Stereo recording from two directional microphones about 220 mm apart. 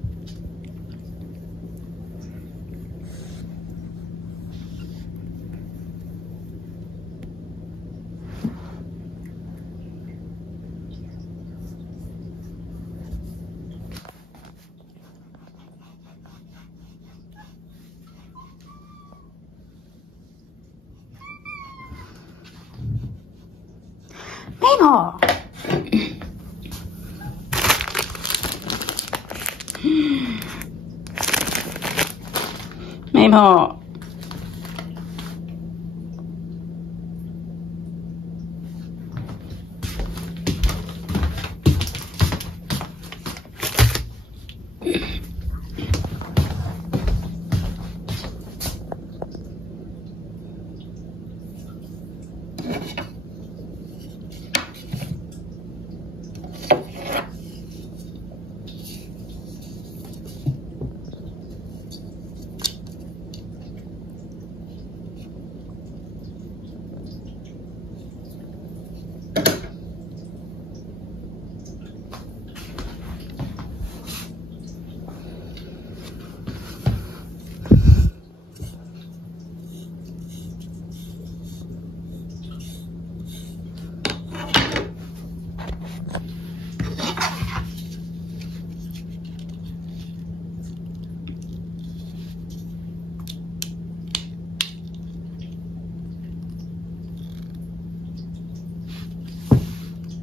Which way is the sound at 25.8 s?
Centre (ahead or behind).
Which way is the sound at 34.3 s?
20° left (ahead or behind).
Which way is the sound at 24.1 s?
5° left (ahead or behind).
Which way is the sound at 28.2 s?
20° left (ahead or behind).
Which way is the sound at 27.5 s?
Centre (ahead or behind).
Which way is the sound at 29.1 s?
5° left (ahead or behind).